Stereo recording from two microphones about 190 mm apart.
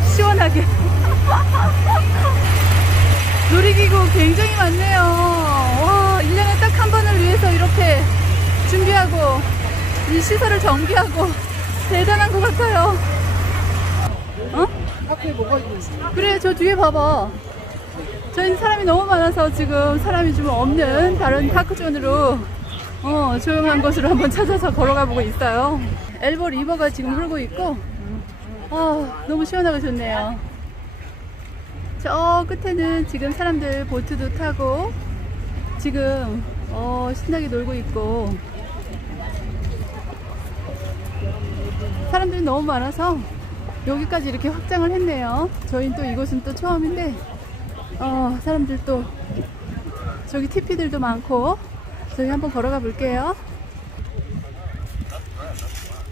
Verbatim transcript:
시원하게. 놀이기구 굉장히 많네요. 와, 일 년에 딱 한 번을 위해서 이렇게 준비하고 이 시설을 정비하고 대단한 것 같아요. 어? 앞에 뭐가 있어요? 그래, 저 뒤에 봐봐. 저희 사람이 너무 많아서 지금 사람이 좀 없는 다른 파크존으로 어, 조용한 곳으로 한번 찾아서 걸어가 보고 있어요. 엘보 리버가 지금 흐르고 있고 아, 너무 시원하고 좋네요. 저 끝에는 지금 사람들 보트도 타고 지금 어, 신나게 놀고 있고 사람들이 너무 많아서 여기까지 이렇게 확장을 했네요. 저희는 또 이곳은 또 처음인데 어, 사람들 또 저기 티피들도 많고 저희 한번 걸어가 볼게요.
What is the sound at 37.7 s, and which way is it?
Speech, 15° left (ahead or behind).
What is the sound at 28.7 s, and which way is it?
Speech, 15° left (ahead or behind).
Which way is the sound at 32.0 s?
15° left (ahead or behind).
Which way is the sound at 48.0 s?
10° left (ahead or behind).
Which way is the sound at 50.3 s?
20° left (ahead or behind).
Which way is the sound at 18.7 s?
15° left (ahead or behind).